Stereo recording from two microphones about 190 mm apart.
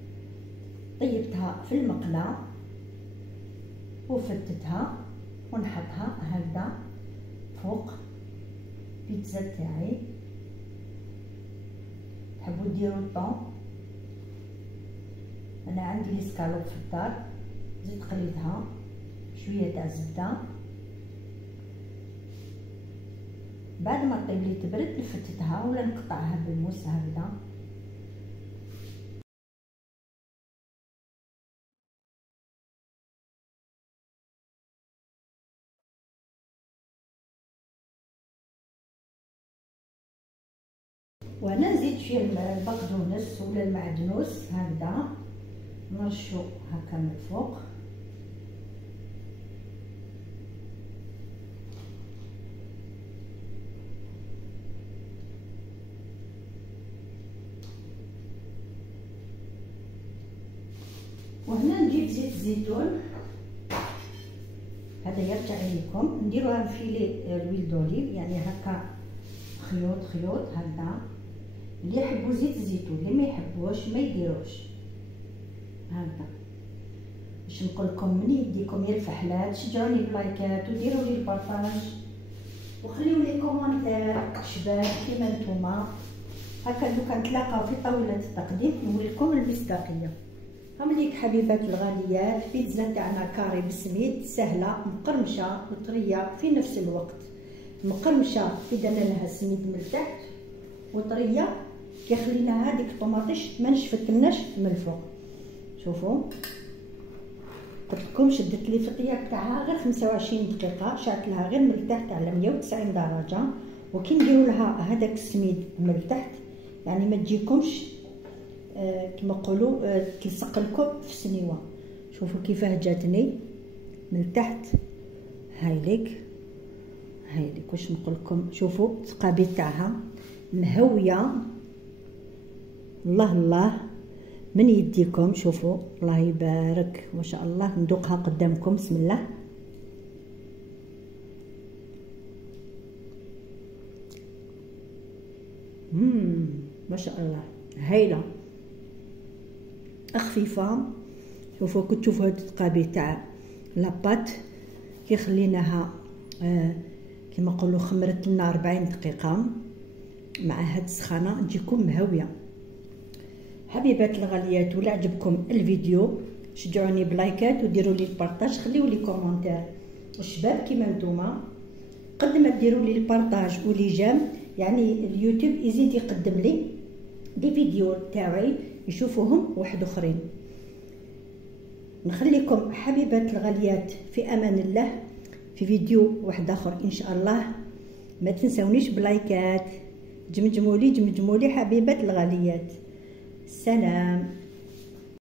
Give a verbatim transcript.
طيبتها في المقله وفتتها ونحطها هكذا فوق البيتزا تاعي. تحبوا ديروا الطون، انا عندي لي سكالوب في الدار، زدت قليتها شويه تاع الزبده. بعد ما طيب لي تبرد نفتتها ولا نقطعها بالموس هكذا. وهنا نزيد شويه البقدونس ولا المعدنوس هكذا، نرشو هكا من الفوق. وهنا نجيب زيت الزيتون، هذا يرجع ليكم. نديروها فيلي الويل دوليف، يعني هكا خيوط خيوط هكذا. اللي يحبوا زيت الزيتون، اللي ما يحبوش ما يديروش هكذا. باش نقول لكم من يديكم يا الفحلات، شجعوني بلايكات وديروا لي البارطاج وخليوا لي كومونتير شباب كيما نتوما. هكا دوكا نتلاقاو في طاوله التقديم نوريكم المصداقيه. هم ليك حبيبات الغاليات، بيتزا تاعنا كاري بسميد، سهله مقرمشه وطريه في نفس الوقت. مقرمشه في درنا لها سميد من التحت، وطريه كي خلينا هذيك الطوماطيش ما نشفتلناش من الفوق. شوفوا قلت لكم شدت لي في الطياب تاعها غير خمسة وعشرين دقيقه، شعلت لها غير من التحت على مية وتسعين درجه. وكي نديروا لها هذاك السميد من التحت يعني ما تجيكمش آه كما نقولوا آه تلصق لكم في السنيوه. شوفوا كيفاه جاتني من التحت، هايليك هايليك واش نقول لكم. شوفوا التقابيل تاعها مهويه، الله الله من يديكم. شوفوا الله يبارك ما شاء الله. ندوقها قدامكم بسم الله. امم ما شاء الله هايله خفيفه. شوفوا كنت تشوفوا هاد التقابيل تاع لاباط كي خليناها آه كما نقولوا خمرت لنا أربعين دقيقه مع هاد السخانه تجيكم مهويه. حبيبات الغاليات، ولا عجبكم الفيديو شجعوني بلايكات وديروا لي البارطاج، خليوا لي كومونتير. الشباب كيما نتوما قد ما ديروا لي البارطاج ولي جام، يعني اليوتيوب يزيد يقدم لي دي فيديو تاعي يشوفوهم واحد اخرين. نخليكم حبيبات الغاليات في امان الله، في فيديو واحد اخر ان شاء الله. ما تنسونيش بلايكات، جمجمولي جمجمولي حبيبات الغاليات. سلام.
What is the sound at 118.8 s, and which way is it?
Speech, 40° right (ahead or behind).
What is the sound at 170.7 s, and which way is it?
A woman's voice, 45° right (ahead or behind).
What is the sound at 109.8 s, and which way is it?
Speech, 35° right (ahead or behind).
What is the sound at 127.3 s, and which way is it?
Speech, 40° right (ahead or behind).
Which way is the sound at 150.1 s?
40° right (ahead or behind).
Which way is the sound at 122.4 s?
50° right (ahead or behind).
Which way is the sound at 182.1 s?
45° right (ahead or behind).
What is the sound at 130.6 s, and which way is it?
Speech, 50° right (ahead or behind).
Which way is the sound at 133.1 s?
30° right (ahead or behind).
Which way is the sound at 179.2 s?
40° right (ahead or behind).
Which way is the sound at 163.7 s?
45° right (ahead or behind).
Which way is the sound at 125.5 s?
40° right (ahead or behind).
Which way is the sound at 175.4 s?
40° right (ahead or behind).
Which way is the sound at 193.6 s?
45° right (ahead or behind).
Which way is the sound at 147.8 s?
40° right (ahead or behind).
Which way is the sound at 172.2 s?
50° right (ahead or behind).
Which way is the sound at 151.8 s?
40° right (ahead or behind).